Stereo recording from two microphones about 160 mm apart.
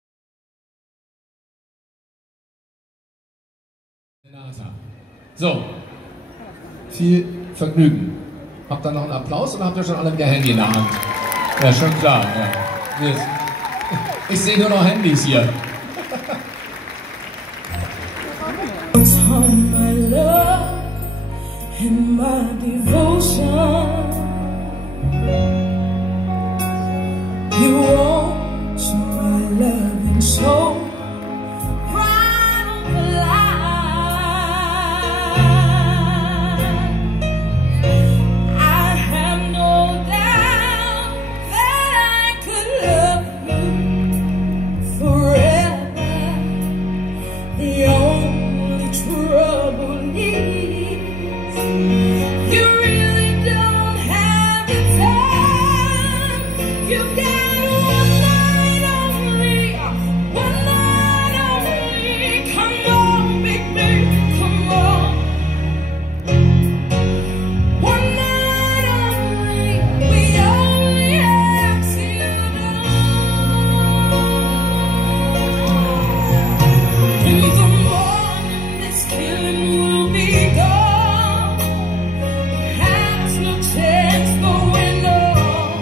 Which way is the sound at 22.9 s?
35° right (ahead or behind).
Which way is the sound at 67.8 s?
55° right (ahead or behind).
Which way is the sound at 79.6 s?
60° right (ahead or behind).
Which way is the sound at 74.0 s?
40° right (ahead or behind).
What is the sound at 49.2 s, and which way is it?
Music, 55° right (ahead or behind).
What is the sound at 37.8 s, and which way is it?
Music, 40° right (ahead or behind).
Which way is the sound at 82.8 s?
50° right (ahead or behind).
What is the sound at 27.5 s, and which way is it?
Music, 30° right (ahead or behind).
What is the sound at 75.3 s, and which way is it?
Music, 45° right (ahead or behind).